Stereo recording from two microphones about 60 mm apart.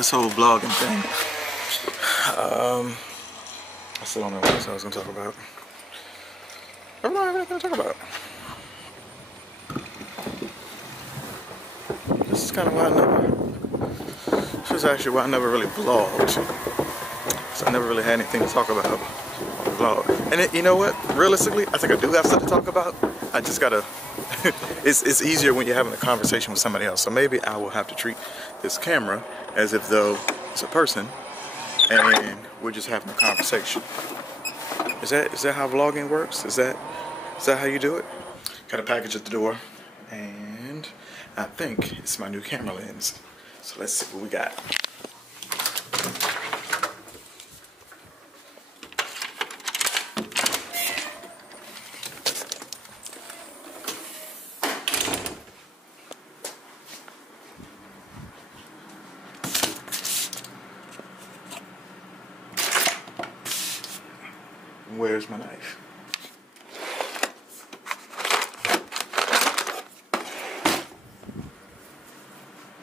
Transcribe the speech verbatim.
This whole vlogging thing, um, I still don't know what else I was going to talk about. I don't know what I was going to talk about. This is kind of why I never, this is actually why I never really vlogged. So I never really had anything to talk about on the vlog. And it, you know what, realistically, I think I do have stuff to talk about. I just gotta, it's, it's easier when you're having a conversation with somebody else. So maybe I will have to treat this camera as if though it's a person and we're just having a conversation. Is that is that how vlogging works? Is that is that how you do it? Got a package at the door and I think it's my new camera lens. So let's see what we got. Where's my knife?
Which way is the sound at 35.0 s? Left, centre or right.
Centre.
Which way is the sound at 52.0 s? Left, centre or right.
Centre.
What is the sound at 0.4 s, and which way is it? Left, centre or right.
Speech, centre.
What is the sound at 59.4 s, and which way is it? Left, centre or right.
Shuffling cards, centre.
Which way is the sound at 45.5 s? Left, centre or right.
Centre.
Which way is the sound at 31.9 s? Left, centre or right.
Left.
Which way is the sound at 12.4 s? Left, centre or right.
Centre.